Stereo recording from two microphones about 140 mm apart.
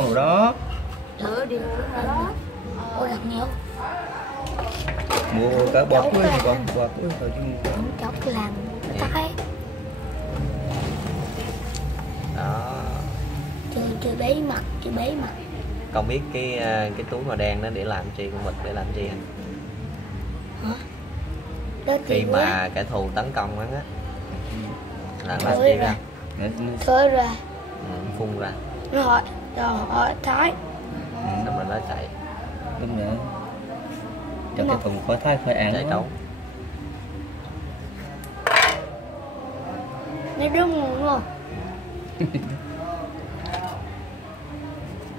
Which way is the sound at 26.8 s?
40° right (ahead or behind).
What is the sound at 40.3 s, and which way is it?
A woman's voice, 45° right (ahead or behind).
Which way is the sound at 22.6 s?
10° right (ahead or behind).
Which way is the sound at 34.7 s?
65° right (ahead or behind).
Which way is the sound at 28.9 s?
45° right (ahead or behind).